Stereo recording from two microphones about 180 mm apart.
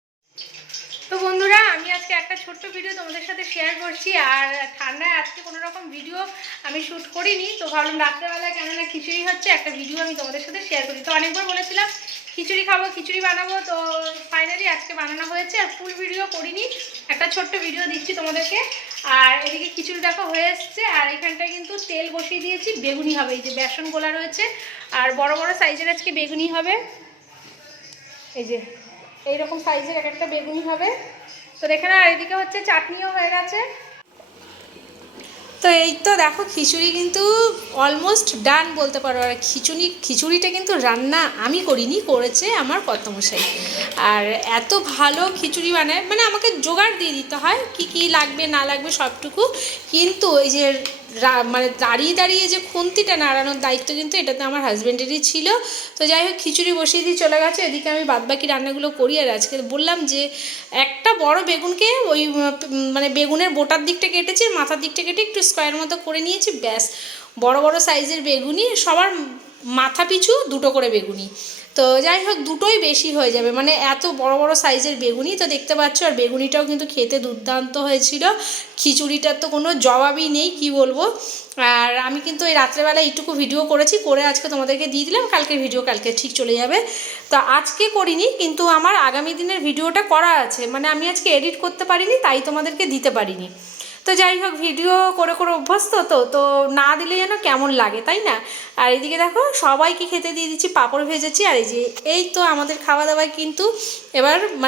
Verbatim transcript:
তো বন্ধুরা, আমি আজকে একটা ছোট্ট ভিডিও তোমাদের সাথে শেয়ার করছি। আর ঠান্ডায় আজকে কোনো রকম ভিডিও আমি শ্যুট করিনি, তো ভাবলাম রাত্রেবেলায় কেননা খিচুড়ি হচ্ছে, একটা ভিডিও আমি তোমাদের সাথে শেয়ার করি। তো অনেকবার বলেছিলাম খিচুড়ি খাবো, খিচুড়ি বানাবো, তো ফাইনালি আজকে বানানো হয়েছে। আর ফুল ভিডিও করিনি, একটা ছোট্ট ভিডিও দিচ্ছি তোমাদেরকে। আর এদিকে খিচুড়ি দেখো হয়ে এসছে। আর এখানটায় কিন্তু তেল বসিয়ে দিয়েছি, বেগুনি হবে। এই যে বেসন গোলা রয়েছে, আর বড় বড় সাইজের আজকে বেগুনি হবে। এই যে এইরকম সাইজের এক একটা বেগুনি হবে। তো এখানে আর এদিকে হচ্ছে চাটনিও হয়ে গেছে। তো এই তো দেখো খিচুড়ি কিন্তু অলমোস্ট ডান বলতে পারো। আর খিচুড়ি খিচুড়িটা কিন্তু রান্না আমি করিনি, করেছে আমার কর্তামশাই। আর এত ভালো খিচুড়ি বানায়, মানে আমাকে জোগাড় দিয়ে দিতে হয় কি কি লাগবে না লাগবে সবটুকু। কিন্তু এই যে মানে দাঁড়িয়ে দাঁড়িয়ে যে খুন্তিটা নাড়ানোর দায়িত্ব কিন্তু এটাতে আমার হাজব্যান্ডেরই ছিল। তো যাই হোক খিচুড়ি বসিয়ে দিয়ে চলে গেছে। এদিকে আমি বাদবাকি রান্নাগুলো করি। আর আজকে বললাম যে একটা বড় বেগুনকে ওই মানে বেগুনের বোটার দিকটা কেটেছি, মাথার দিকটা কেটে একটু স্কোয়ার মতো করে নিয়েছি, ব্যাস। বড় বড় সাইজের বেগুনি, সবার মাথা পিছু দুটো করে বেগুনি। তো যাই হোক দুটোই বেশি হয়ে যাবে, মানে এত বড় বড় সাইজের বেগুনি তো দেখতে পাচ্ছ। আর বেগুনিটাও কিন্তু খেতে দুর্দান্ত হয়েছিল। খিচুড়িটার তো কোনো জবাবই নেই, কি বলবো। আর আমি কিন্তু এই রাত্রেবেলা এইটুকু ভিডিও করেছি, করে আজকে তোমাদেরকে দিয়ে দিলাম। কালকের ভিডিও কালকে ঠিক চলে যাবে। তো আজকে করিনি, কিন্তু আমার আগামী দিনের ভিডিওটা করা আছে, মানে আমি আজকে এডিট করতে পারিনি, তাই তোমাদেরকে দিতে পারিনি। তো যাই হোক ভিডিও করে করে অভ্যস্ত তো তো না দিলে যেন কেমন লাগে, তাই না। আর এদিকে দেখো সবাইকে খেতে দিয়ে দিচ্ছি, পাঁপড় ভেজেছি। আর এই যে এই তো আমাদের খাওয়া দাওয়ায় কিন্তু এবার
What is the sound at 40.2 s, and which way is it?
A woman's voice, 5° right (ahead or behind).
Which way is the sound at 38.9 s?
5° right (ahead or behind).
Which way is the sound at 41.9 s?
5° right (ahead or behind).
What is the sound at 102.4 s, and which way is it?
A woman's voice, 10° right (ahead or behind).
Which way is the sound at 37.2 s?
Centre (ahead or behind).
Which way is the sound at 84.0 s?
5° right (ahead or behind).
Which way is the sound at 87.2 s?
5° left (ahead or behind).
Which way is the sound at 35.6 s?
5° right (ahead or behind).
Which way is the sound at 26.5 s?
10° right (ahead or behind).